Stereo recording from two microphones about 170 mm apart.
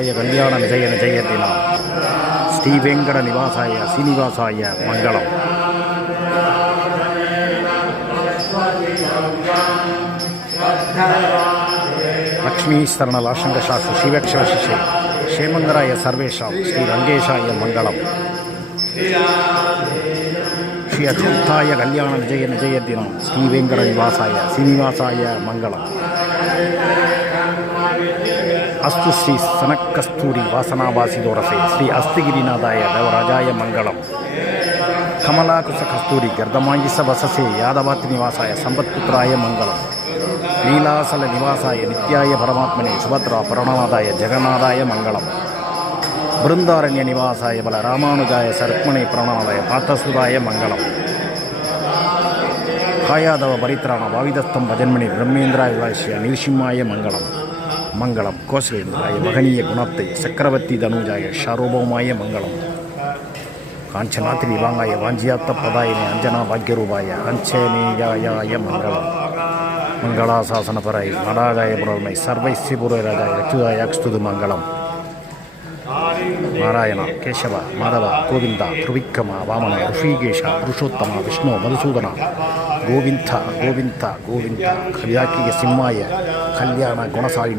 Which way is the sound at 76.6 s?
10° right (ahead or behind).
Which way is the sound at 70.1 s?
10° right (ahead or behind).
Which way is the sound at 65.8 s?
15° right (ahead or behind).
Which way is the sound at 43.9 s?
10° right (ahead or behind).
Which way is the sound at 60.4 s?
10° right (ahead or behind).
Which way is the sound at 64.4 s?
15° right (ahead or behind).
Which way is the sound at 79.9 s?
10° right (ahead or behind).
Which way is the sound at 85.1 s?
20° right (ahead or behind).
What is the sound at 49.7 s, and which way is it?
A man's voice, 10° right (ahead or behind).